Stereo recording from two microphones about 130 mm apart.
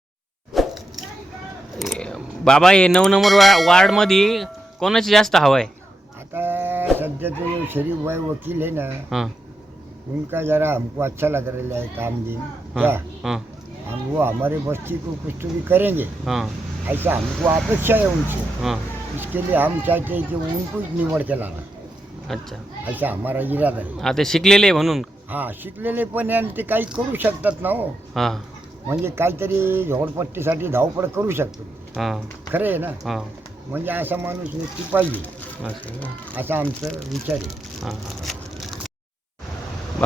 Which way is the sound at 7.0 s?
15° right (ahead or behind).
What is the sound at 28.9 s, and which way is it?
Speech, 20° right (ahead or behind).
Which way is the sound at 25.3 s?
15° right (ahead or behind).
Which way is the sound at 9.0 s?
Centre (ahead or behind).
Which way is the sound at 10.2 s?
15° right (ahead or behind).